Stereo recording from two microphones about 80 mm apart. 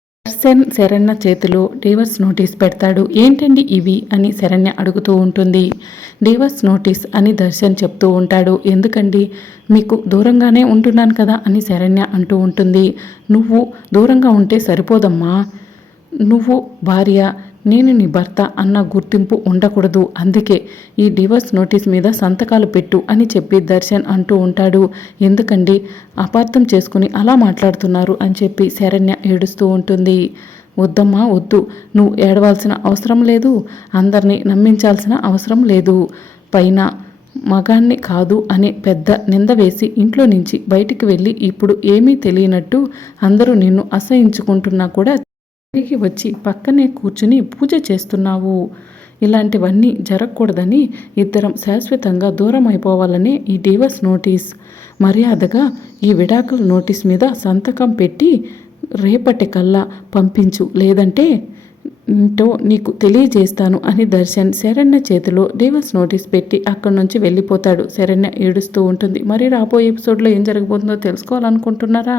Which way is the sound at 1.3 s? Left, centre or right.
Left.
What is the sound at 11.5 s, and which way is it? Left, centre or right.
A woman's voice, centre.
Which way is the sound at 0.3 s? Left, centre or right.
Left.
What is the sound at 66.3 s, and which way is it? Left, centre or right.
Speech, left.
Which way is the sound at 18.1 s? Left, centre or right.
Left.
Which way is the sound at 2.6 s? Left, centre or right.
Left.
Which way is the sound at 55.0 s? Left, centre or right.
Left.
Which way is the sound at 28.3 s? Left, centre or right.
Left.